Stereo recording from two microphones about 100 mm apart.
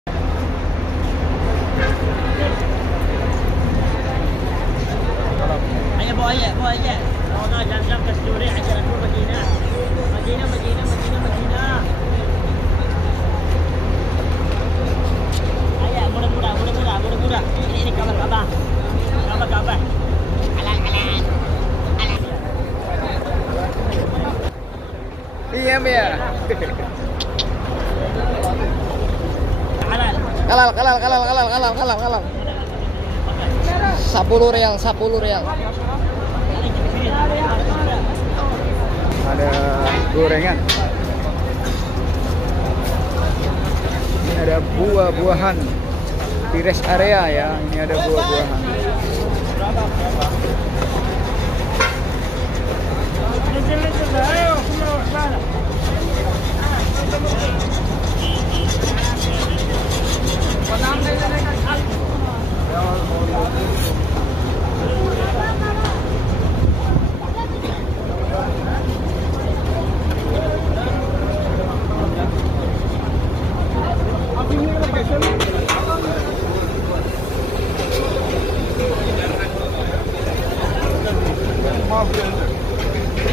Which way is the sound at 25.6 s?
20° right (ahead or behind).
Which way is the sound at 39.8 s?
15° right (ahead or behind).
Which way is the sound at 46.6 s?
20° right (ahead or behind).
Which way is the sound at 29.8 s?
20° right (ahead or behind).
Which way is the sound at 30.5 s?
40° right (ahead or behind).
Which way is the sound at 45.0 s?
5° right (ahead or behind).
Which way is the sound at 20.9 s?
15° right (ahead or behind).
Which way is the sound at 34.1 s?
50° right (ahead or behind).